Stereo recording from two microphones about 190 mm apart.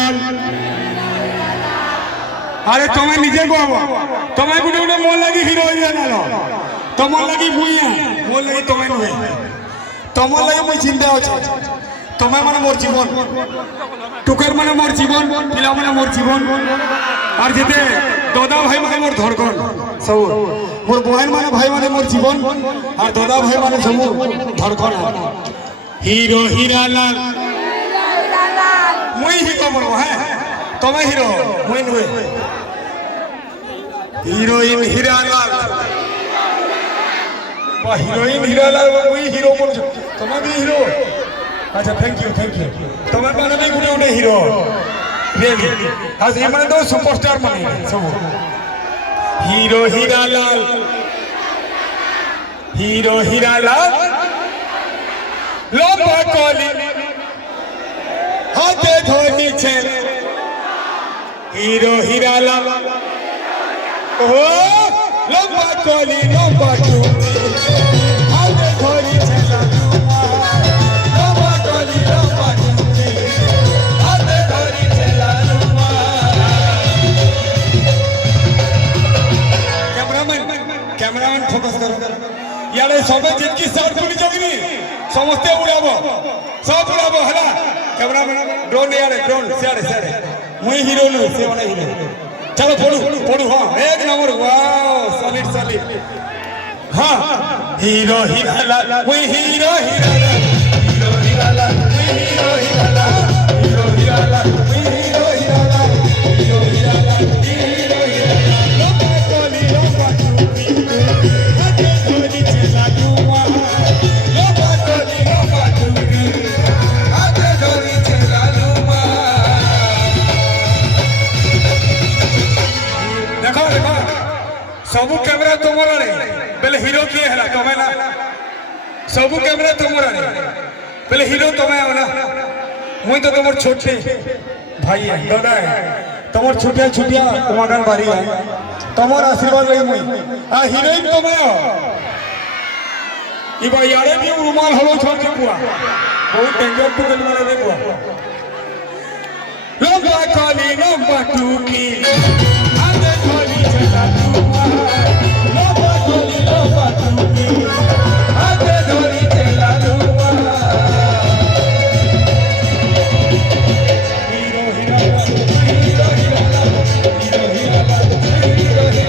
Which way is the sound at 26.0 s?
30° right (ahead or behind).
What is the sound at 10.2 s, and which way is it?
A man's voice, 20° left (ahead or behind).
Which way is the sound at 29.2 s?
55° right (ahead or behind).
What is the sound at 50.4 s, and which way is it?
Speech, 35° right (ahead or behind).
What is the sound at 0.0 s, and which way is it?
Speech, 45° right (ahead or behind).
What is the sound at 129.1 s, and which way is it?
A man's voice, 60° left (ahead or behind).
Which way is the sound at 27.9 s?
20° right (ahead or behind).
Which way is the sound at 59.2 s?
65° right (ahead or behind).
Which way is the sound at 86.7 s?
35° right (ahead or behind).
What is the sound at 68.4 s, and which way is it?
Music, 20° right (ahead or behind).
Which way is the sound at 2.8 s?
65° right (ahead or behind).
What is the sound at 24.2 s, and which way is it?
A man's voice, centre (ahead or behind).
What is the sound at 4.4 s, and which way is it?
A man's voice, 55° right (ahead or behind).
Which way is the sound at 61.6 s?
35° right (ahead or behind).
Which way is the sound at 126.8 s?
70° left (ahead or behind).